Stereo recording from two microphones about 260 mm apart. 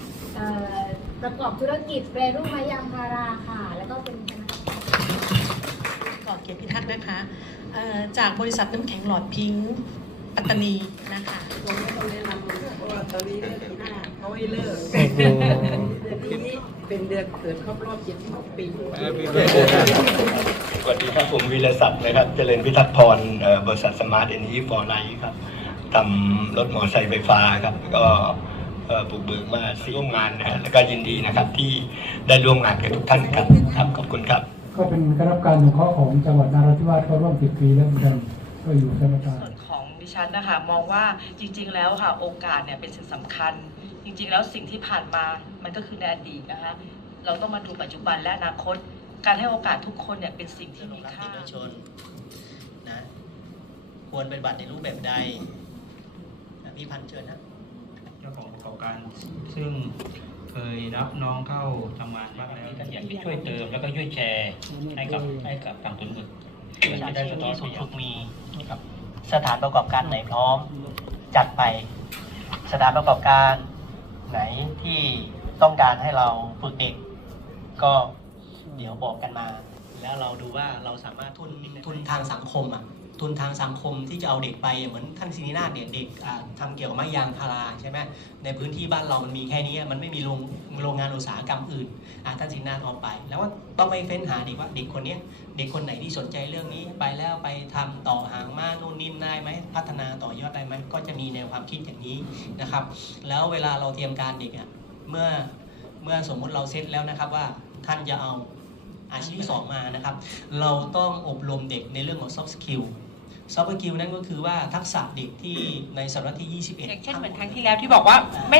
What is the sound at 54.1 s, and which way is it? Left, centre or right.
Speech, left.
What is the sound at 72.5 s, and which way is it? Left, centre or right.
A man's voice, centre.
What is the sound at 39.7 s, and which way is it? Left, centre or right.
Speech, left.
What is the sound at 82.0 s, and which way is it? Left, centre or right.
A man's voice, left.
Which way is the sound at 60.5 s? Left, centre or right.
Right.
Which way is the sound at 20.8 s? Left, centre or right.
Left.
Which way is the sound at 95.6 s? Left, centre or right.
Left.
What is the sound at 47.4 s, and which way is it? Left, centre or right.
Speech, left.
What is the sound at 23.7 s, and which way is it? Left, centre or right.
A man's voice, left.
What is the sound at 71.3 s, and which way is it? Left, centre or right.
A man's voice, centre.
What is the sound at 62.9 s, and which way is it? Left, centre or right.
Speech, left.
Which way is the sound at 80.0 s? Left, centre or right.
Right.